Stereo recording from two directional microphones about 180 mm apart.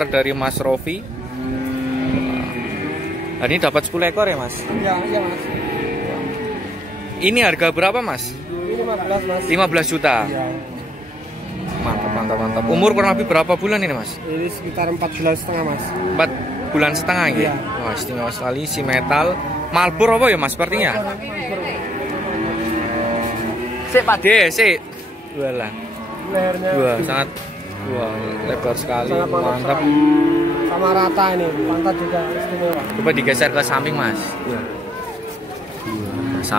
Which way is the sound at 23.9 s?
15° left (ahead or behind).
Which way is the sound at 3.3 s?
5° right (ahead or behind).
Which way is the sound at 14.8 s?
50° right (ahead or behind).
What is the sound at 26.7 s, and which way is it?
A man's voice, 10° right (ahead or behind).